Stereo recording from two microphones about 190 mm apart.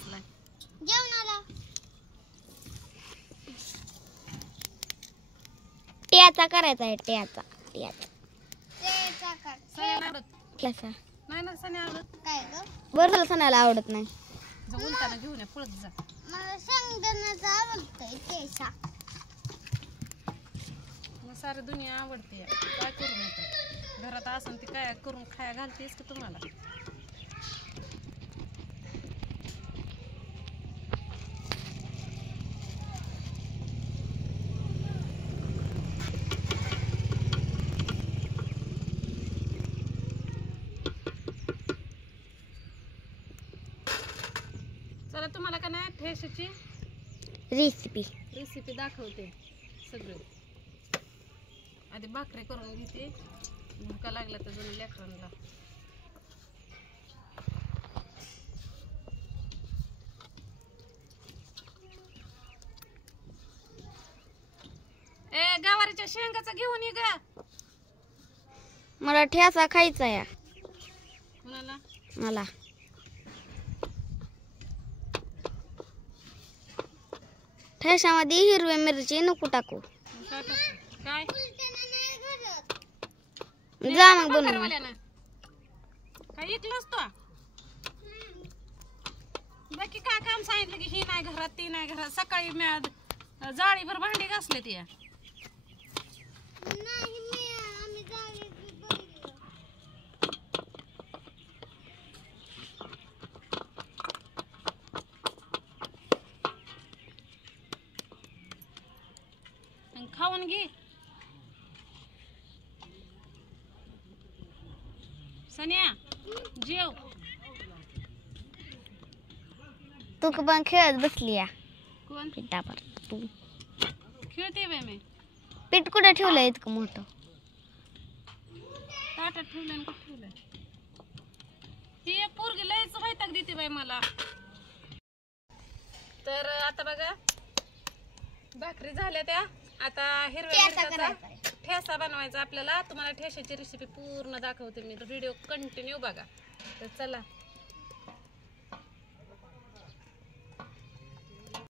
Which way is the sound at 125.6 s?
10° right (ahead or behind).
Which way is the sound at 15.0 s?
15° left (ahead or behind).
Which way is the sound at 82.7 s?
10° right (ahead or behind).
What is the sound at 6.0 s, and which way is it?
Speech, 5° right (ahead or behind).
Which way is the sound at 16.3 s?
15° right (ahead or behind).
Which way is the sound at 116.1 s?
20° left (ahead or behind).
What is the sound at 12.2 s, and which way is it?
A child's voice, 15° right (ahead or behind).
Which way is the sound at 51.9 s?
10° left (ahead or behind).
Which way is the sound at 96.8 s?
20° left (ahead or behind).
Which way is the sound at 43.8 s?
20° left (ahead or behind).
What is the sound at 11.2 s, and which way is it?
Speech, 10° left (ahead or behind).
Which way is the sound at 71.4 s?
Centre (ahead or behind).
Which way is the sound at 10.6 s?
10° right (ahead or behind).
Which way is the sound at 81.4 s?
40° left (ahead or behind).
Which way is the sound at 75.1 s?
5° right (ahead or behind).